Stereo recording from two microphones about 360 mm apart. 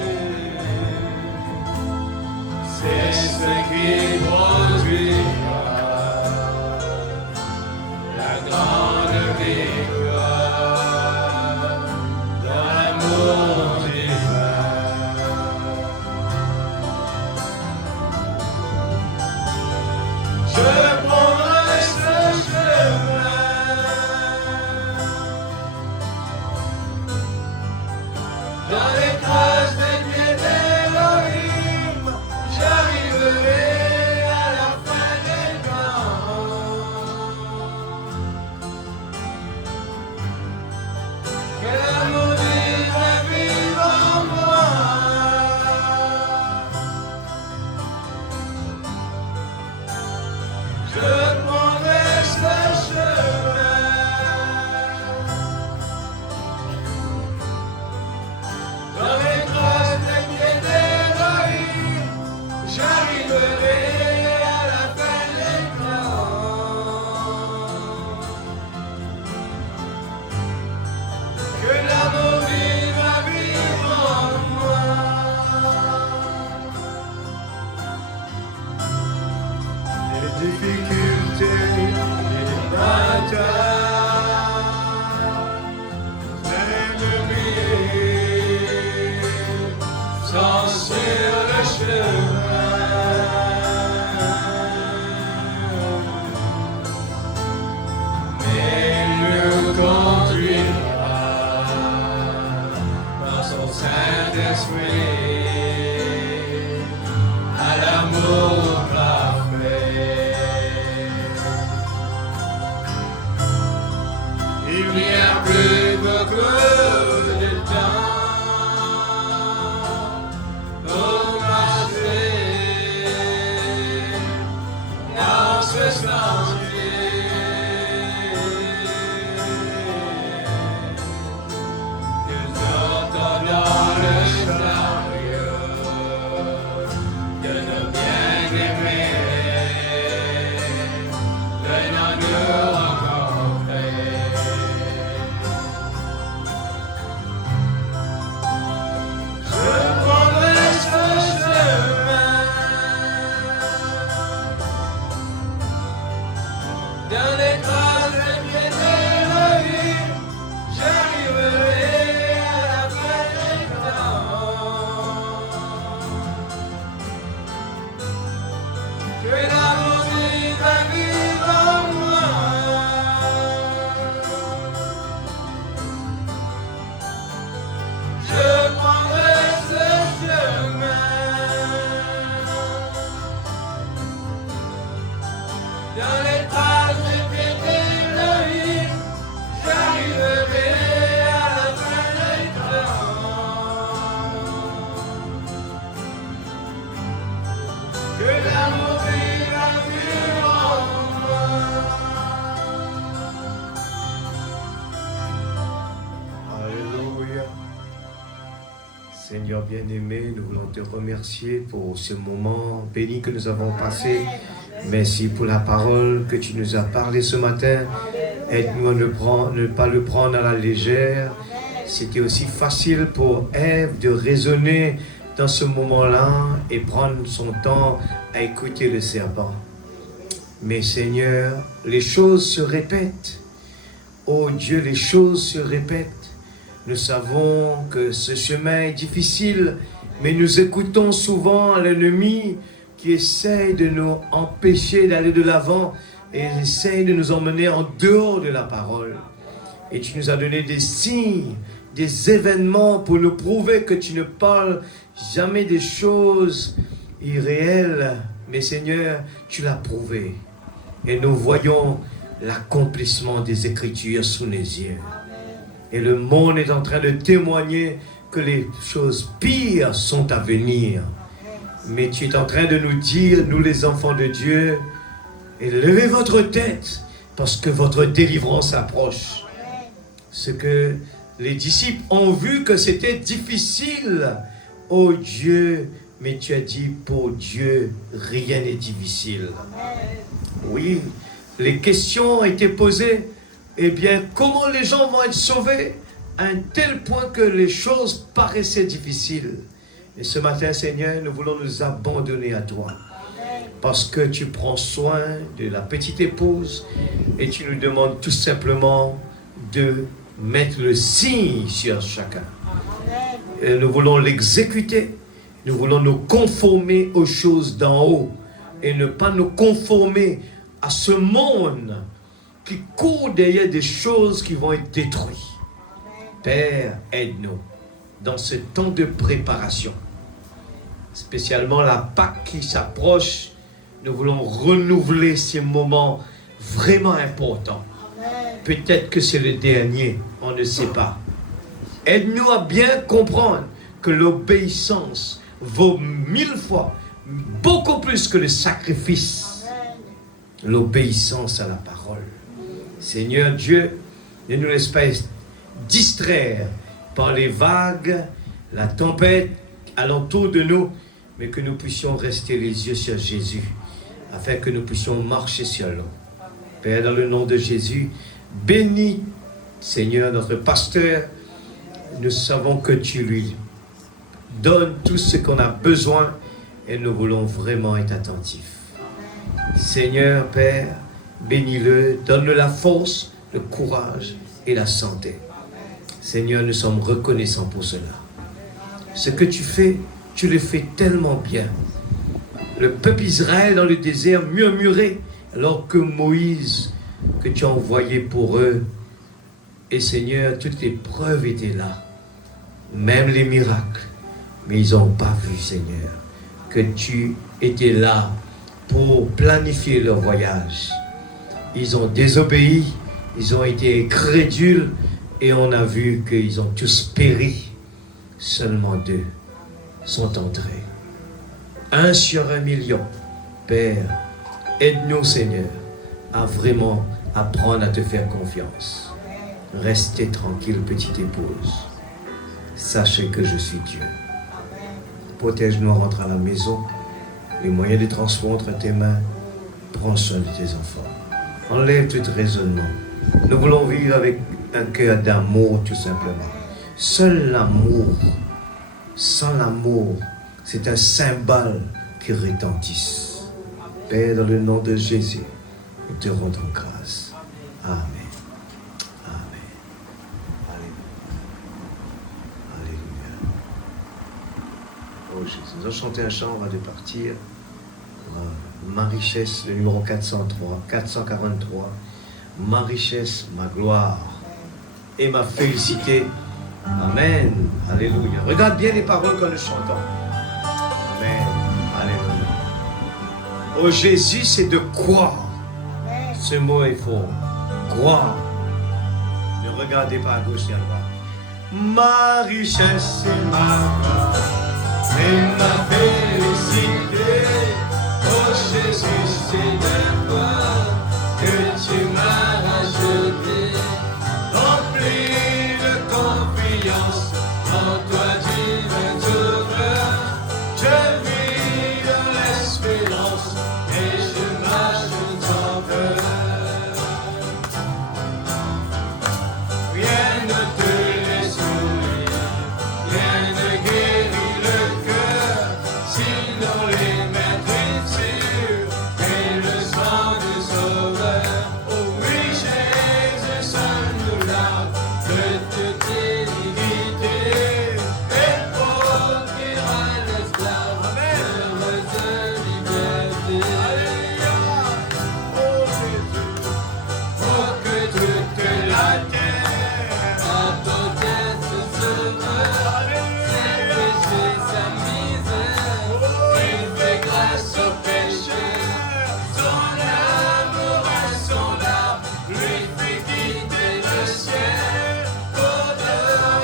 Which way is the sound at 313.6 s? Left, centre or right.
Right.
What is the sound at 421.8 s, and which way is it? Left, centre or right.
Speech, right.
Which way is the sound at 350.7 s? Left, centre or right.
Right.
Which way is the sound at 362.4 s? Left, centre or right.
Right.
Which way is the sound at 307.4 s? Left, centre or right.
Right.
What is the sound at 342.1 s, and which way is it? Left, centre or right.
Speech, right.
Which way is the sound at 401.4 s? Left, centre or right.
Right.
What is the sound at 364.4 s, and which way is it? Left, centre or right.
Speech, right.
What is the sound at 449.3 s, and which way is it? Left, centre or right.
Speech, right.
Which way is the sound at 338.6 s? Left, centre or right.
Right.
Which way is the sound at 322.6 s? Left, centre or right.
Right.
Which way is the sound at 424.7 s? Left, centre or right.
Right.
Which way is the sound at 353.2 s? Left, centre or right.
Right.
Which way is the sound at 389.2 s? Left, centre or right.
Right.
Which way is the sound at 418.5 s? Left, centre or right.
Right.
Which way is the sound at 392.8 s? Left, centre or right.
Right.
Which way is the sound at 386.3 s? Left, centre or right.
Right.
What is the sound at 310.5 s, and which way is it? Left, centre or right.
Speech, right.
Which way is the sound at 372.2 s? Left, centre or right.
Right.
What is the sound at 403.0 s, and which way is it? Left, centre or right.
Speech, right.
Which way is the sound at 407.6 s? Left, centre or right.
Right.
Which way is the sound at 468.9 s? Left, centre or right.
Right.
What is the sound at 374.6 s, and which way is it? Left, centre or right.
Speech, right.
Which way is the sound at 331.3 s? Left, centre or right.
Right.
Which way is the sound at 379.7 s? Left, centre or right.
Right.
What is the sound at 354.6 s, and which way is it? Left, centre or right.
Speech, right.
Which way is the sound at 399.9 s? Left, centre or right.
Right.